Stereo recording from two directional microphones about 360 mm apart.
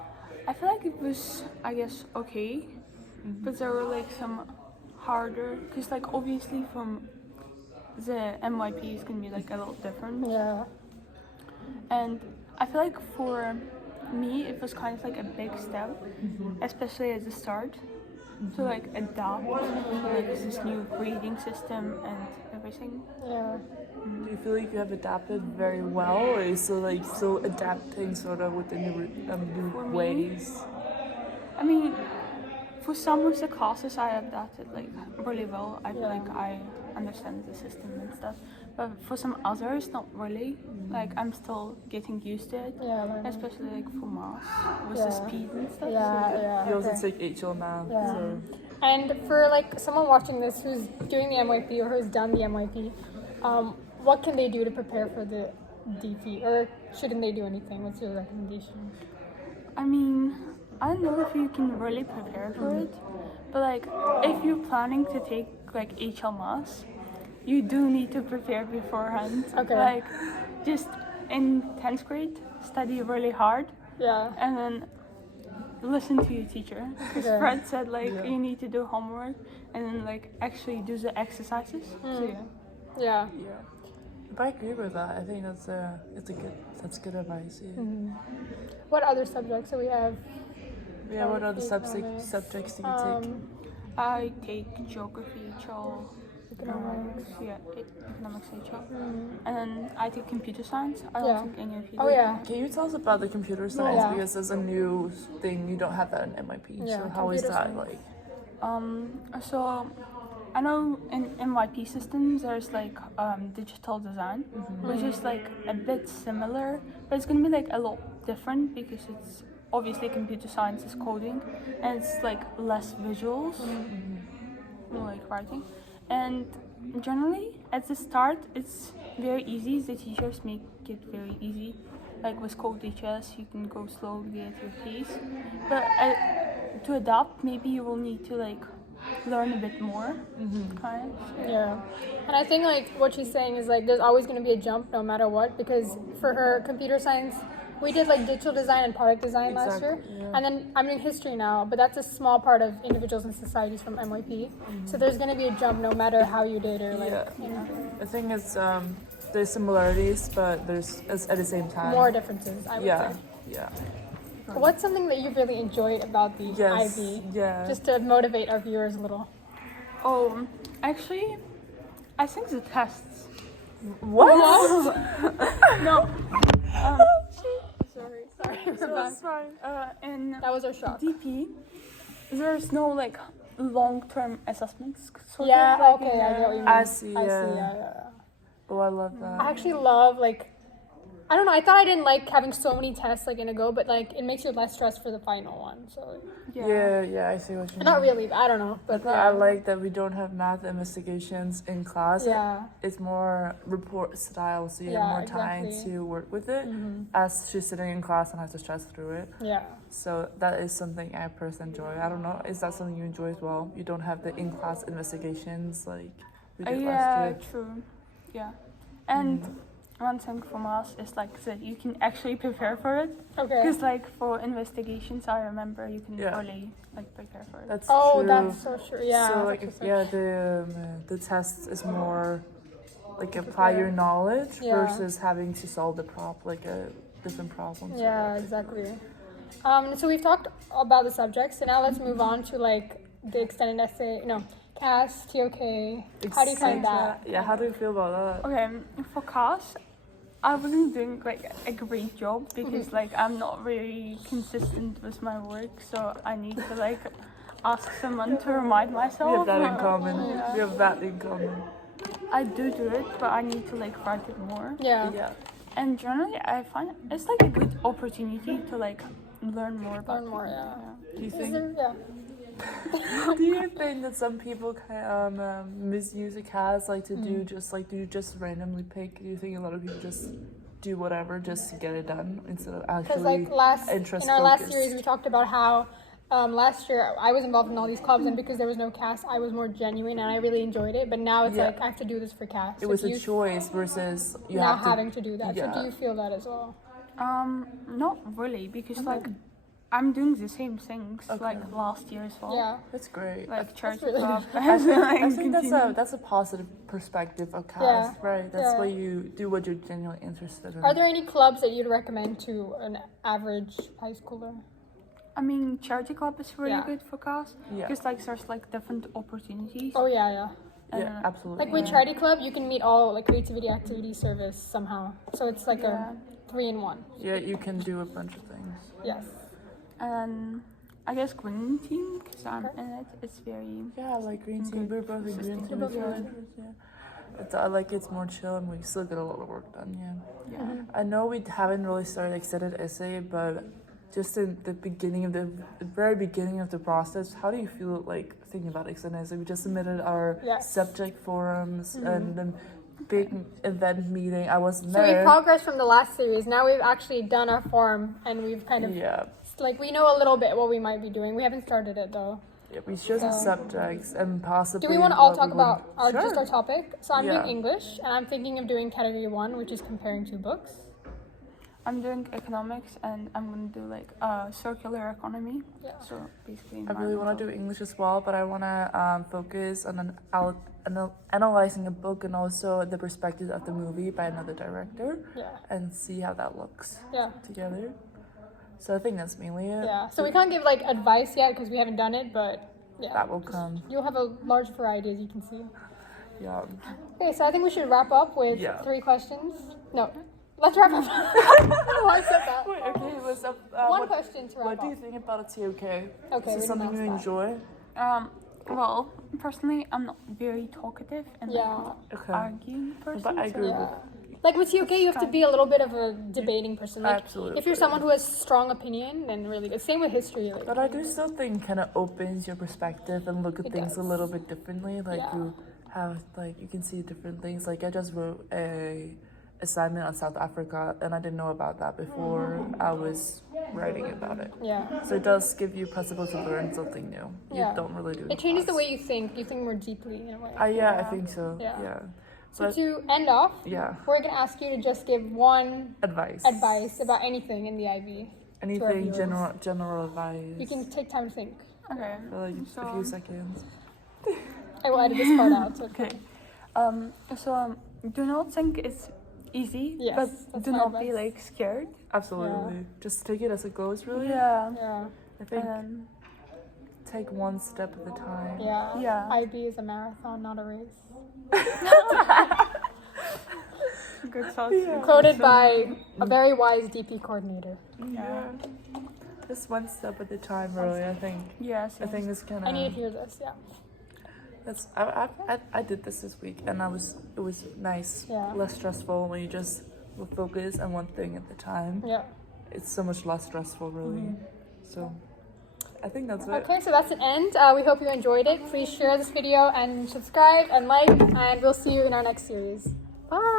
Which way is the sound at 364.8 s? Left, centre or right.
Centre.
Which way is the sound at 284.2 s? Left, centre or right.
Centre.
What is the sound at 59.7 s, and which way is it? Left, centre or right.
A woman's voice, centre.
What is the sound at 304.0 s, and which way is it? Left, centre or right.
A woman's voice, centre.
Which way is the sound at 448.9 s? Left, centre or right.
Centre.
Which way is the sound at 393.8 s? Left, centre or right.
Centre.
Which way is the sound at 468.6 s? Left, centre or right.
Centre.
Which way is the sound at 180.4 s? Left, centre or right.
Centre.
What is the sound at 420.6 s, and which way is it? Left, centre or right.
A woman's voice, centre.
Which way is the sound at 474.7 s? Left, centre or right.
Centre.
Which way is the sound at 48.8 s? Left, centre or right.
Centre.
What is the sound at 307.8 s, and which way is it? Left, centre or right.
A woman's voice, centre.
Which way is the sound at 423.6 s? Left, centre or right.
Centre.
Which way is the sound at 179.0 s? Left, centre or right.
Centre.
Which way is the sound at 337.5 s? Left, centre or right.
Centre.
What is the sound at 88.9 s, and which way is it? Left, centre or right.
A woman's voice, centre.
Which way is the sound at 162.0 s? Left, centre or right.
Centre.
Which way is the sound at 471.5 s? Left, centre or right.
Centre.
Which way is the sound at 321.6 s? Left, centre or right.
Centre.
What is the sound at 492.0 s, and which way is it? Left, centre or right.
A woman's voice, centre.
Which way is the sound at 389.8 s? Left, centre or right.
Centre.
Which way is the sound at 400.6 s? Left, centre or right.
Centre.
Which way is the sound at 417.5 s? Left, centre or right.
Centre.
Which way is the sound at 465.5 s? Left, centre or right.
Centre.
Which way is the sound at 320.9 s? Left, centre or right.
Centre.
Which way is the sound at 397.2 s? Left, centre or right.
Centre.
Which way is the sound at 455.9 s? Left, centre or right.
Centre.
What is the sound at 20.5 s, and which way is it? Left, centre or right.
A woman's voice, centre.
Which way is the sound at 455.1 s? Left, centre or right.
Centre.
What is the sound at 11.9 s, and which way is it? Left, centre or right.
A woman's voice, centre.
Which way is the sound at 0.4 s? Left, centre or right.
Centre.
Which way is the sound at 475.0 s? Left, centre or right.
Centre.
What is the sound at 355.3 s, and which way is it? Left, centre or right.
A woman's voice, centre.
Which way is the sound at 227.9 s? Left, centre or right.
Centre.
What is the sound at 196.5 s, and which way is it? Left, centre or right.
A woman's voice, centre.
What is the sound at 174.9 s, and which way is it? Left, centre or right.
A woman's voice, centre.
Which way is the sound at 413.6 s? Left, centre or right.
Centre.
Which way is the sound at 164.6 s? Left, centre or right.
Centre.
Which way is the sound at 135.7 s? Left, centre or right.
Centre.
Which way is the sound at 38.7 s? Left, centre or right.
Centre.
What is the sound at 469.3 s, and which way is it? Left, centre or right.
A woman's voice, centre.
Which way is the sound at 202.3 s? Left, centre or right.
Centre.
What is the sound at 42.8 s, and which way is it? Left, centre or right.
A woman's voice, centre.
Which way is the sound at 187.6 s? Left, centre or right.
Centre.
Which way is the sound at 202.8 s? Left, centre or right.
Centre.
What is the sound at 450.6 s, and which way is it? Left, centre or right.
A woman's voice, centre.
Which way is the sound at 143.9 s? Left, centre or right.
Centre.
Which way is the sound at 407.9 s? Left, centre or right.
Centre.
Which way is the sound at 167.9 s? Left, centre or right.
Centre.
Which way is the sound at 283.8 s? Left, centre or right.
Centre.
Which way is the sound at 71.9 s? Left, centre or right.
Centre.